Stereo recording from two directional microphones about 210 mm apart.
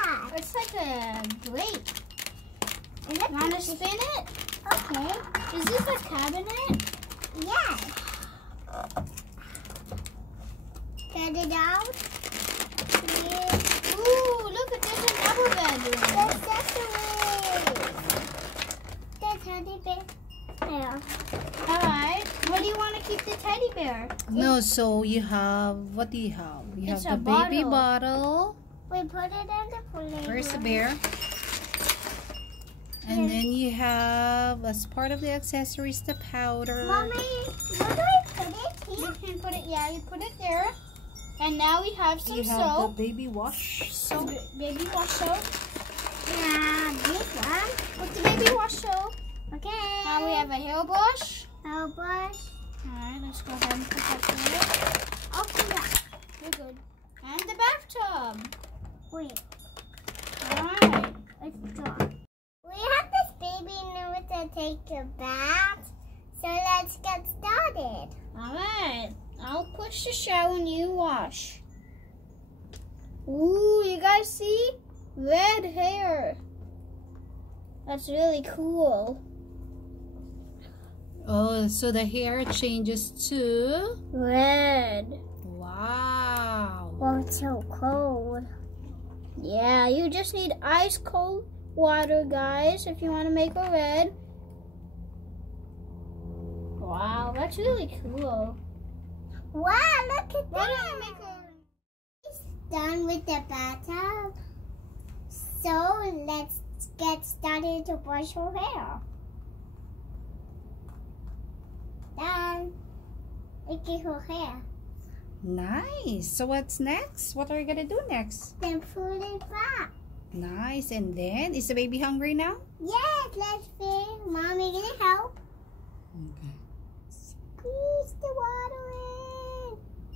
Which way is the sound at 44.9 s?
45° left (ahead or behind).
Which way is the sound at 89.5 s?
50° right (ahead or behind).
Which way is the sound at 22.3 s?
40° left (ahead or behind).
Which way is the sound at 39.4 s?
15° right (ahead or behind).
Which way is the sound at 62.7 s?
10° left (ahead or behind).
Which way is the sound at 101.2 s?
25° right (ahead or behind).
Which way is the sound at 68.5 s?
30° right (ahead or behind).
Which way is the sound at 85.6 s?
25° left (ahead or behind).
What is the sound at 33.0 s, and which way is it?
Music, 45° left (ahead or behind).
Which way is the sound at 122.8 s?
20° left (ahead or behind).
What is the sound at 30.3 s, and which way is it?
Keys jangling, 50° left (ahead or behind).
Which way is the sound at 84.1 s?
50° right (ahead or behind).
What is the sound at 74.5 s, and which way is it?
A woman's voice, 30° right (ahead or behind).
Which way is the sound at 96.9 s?
30° right (ahead or behind).